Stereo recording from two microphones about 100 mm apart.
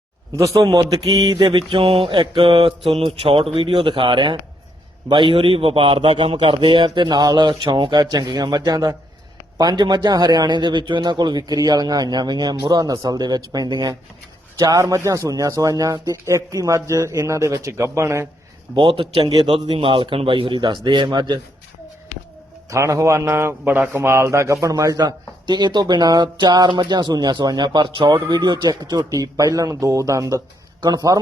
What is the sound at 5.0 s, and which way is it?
A man's voice, 50° right (ahead or behind).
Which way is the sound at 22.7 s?
30° right (ahead or behind).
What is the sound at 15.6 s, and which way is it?
A man's voice, 35° right (ahead or behind).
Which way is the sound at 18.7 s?
60° right (ahead or behind).